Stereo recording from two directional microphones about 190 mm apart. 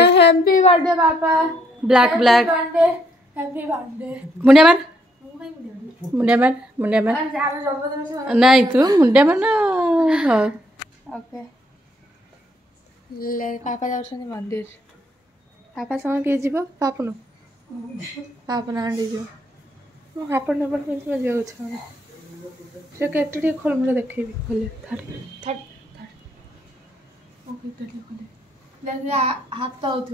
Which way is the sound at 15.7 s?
Centre (ahead or behind).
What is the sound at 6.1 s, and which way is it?
A woman's voice, 5° right (ahead or behind).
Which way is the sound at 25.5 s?
35° right (ahead or behind).